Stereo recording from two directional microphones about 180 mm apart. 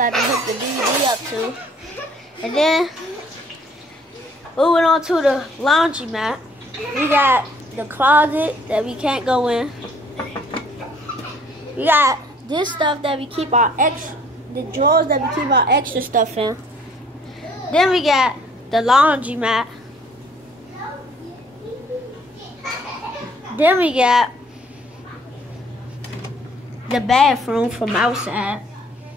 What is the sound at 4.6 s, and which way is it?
A woman's voice, 5° left (ahead or behind).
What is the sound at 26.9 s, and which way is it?
A woman's voice, centre (ahead or behind).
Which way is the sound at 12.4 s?
25° right (ahead or behind).